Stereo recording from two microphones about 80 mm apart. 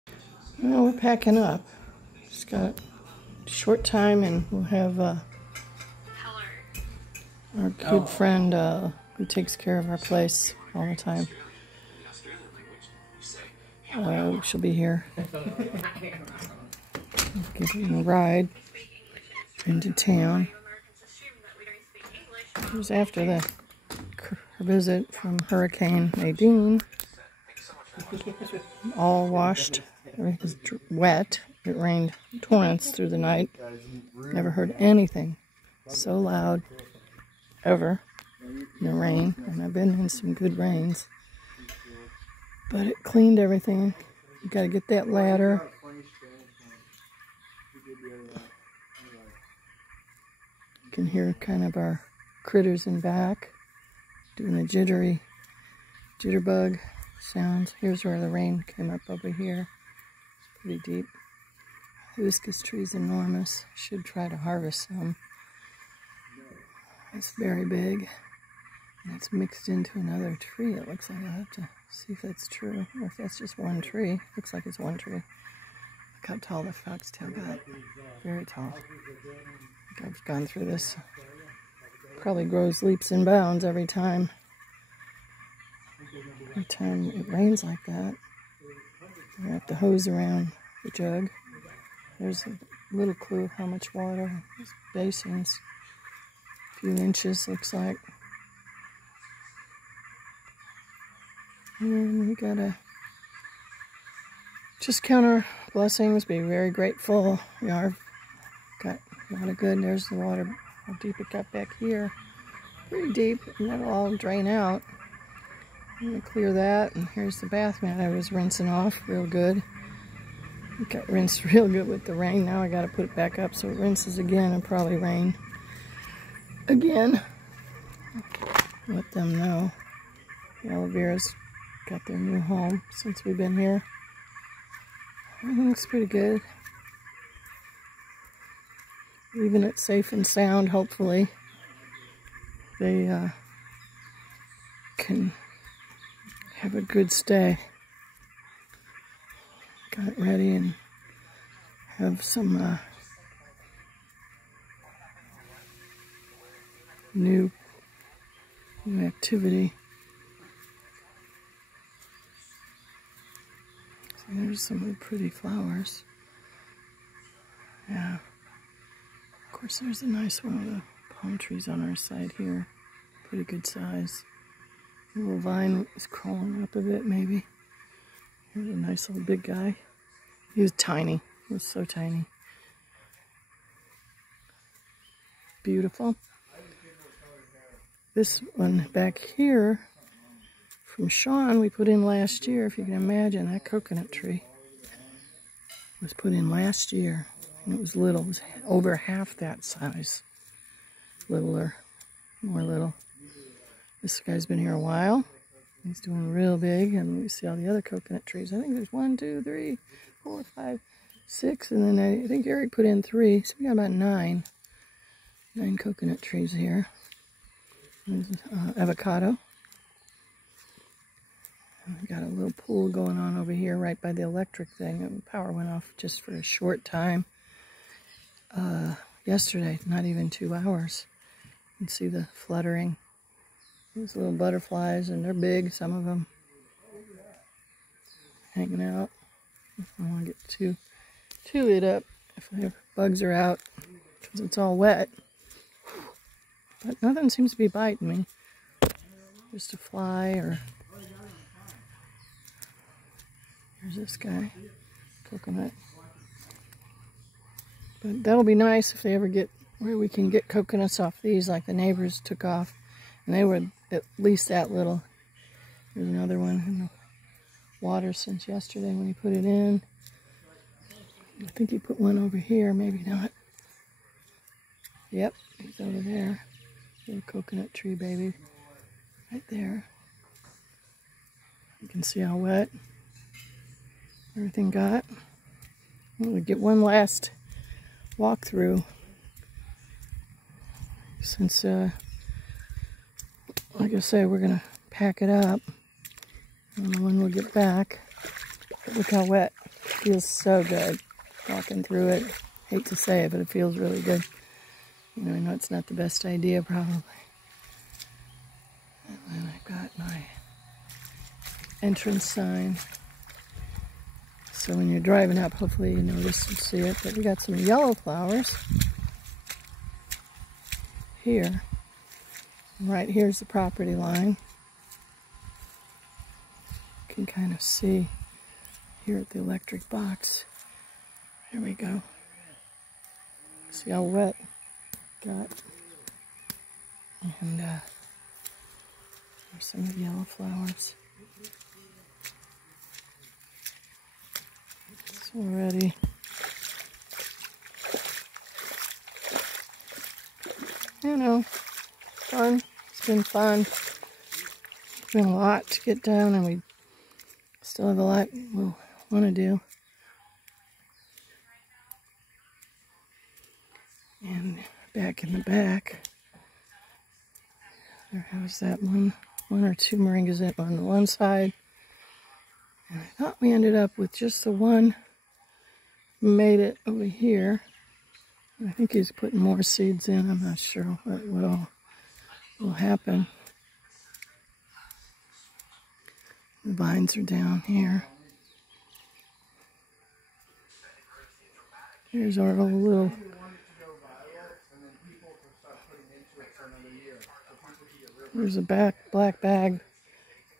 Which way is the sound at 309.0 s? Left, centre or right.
Right.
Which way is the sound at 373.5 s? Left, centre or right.
Left.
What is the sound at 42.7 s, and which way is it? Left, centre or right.
Speech, left.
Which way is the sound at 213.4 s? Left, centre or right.
Left.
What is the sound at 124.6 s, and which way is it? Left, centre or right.
Speech, left.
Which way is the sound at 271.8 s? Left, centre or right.
Left.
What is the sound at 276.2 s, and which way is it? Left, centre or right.
Speech, centre.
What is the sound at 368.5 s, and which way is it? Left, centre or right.
Speech, centre.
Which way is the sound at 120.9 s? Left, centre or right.
Centre.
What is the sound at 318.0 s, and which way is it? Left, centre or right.
Speech, left.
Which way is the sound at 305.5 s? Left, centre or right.
Centre.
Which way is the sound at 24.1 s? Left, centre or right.
Centre.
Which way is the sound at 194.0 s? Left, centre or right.
Centre.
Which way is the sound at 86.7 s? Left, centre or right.
Left.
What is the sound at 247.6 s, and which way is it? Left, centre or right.
Speech, left.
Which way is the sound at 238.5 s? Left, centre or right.
Left.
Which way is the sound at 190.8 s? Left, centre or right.
Left.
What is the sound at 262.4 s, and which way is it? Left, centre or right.
Speech, centre.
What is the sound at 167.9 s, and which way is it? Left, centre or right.
Speech, centre.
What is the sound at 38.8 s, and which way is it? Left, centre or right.
Speech, left.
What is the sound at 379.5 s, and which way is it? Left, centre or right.
Speech, centre.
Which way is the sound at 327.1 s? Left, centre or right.
Left.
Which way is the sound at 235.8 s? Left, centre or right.
Left.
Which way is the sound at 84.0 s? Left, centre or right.
Left.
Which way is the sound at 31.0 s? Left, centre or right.
Left.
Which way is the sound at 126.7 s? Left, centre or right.
Right.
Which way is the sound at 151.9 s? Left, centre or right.
Left.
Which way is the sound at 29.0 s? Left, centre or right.
Left.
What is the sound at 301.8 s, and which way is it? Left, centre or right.
Speech, left.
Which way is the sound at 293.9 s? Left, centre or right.
Centre.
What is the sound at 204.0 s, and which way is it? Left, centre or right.
Speech, centre.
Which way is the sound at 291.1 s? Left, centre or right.
Left.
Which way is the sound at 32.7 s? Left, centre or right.
Left.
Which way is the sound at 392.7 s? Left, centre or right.
Right.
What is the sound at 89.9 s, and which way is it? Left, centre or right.
Speech, left.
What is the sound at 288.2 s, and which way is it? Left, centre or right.
Speech, left.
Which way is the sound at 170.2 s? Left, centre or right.
Centre.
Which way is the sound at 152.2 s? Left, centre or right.
Left.